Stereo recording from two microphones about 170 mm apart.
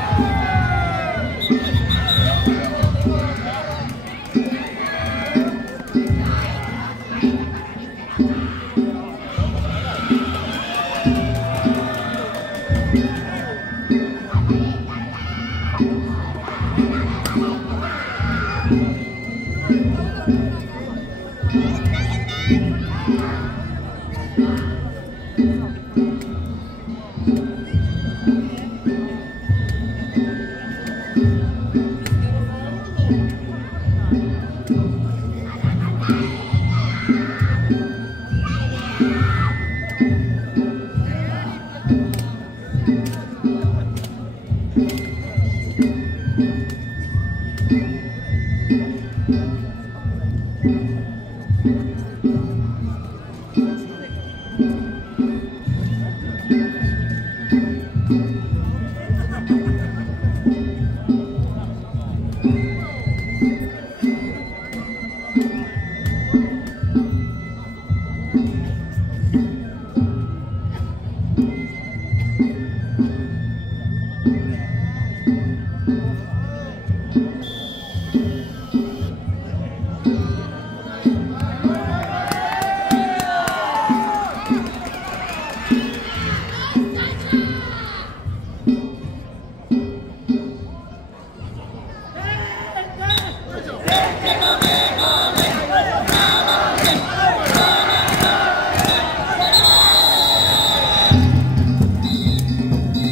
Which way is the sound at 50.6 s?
45° right (ahead or behind).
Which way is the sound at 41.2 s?
60° right (ahead or behind).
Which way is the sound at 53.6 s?
45° right (ahead or behind).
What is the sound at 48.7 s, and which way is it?
Music, 45° right (ahead or behind).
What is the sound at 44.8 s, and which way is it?
Music, 60° right (ahead or behind).